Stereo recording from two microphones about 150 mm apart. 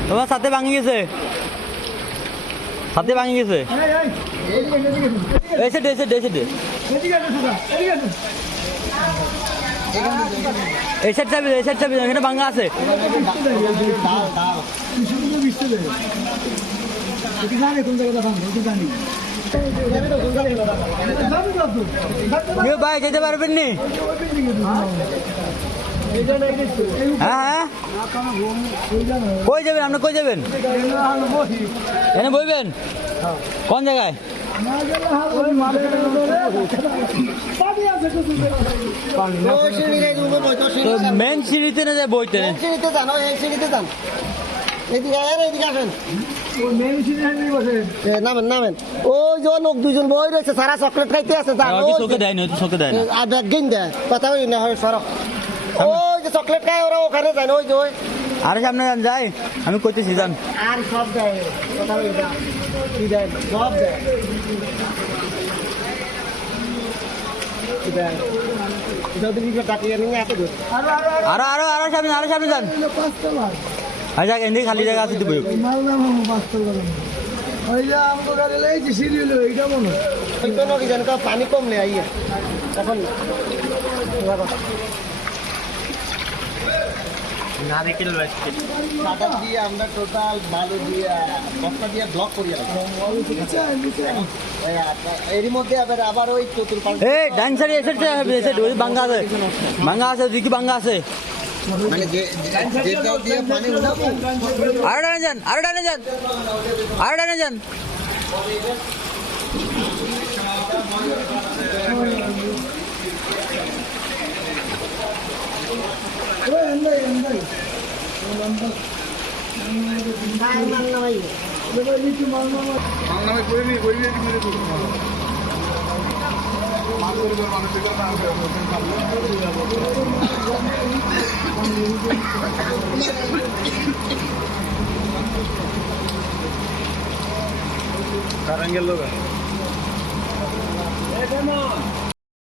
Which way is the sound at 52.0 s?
40° left (ahead or behind).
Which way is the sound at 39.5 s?
85° right.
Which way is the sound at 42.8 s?
25° right (ahead or behind).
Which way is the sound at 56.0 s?
20° right (ahead or behind).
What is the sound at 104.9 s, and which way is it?
A man's voice, 15° left (ahead or behind).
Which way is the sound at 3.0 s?
Centre (ahead or behind).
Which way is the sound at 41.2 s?
25° left (ahead or behind).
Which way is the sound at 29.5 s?
25° left (ahead or behind).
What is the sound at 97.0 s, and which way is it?
A man's voice, 20° left (ahead or behind).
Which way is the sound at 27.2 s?
20° left (ahead or behind).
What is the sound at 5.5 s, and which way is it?
A man's voice, 20° left (ahead or behind).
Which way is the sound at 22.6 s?
25° left (ahead or behind).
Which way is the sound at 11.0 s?
10° left (ahead or behind).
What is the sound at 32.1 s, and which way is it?
Speech, 30° left (ahead or behind).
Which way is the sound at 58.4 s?
20° left (ahead or behind).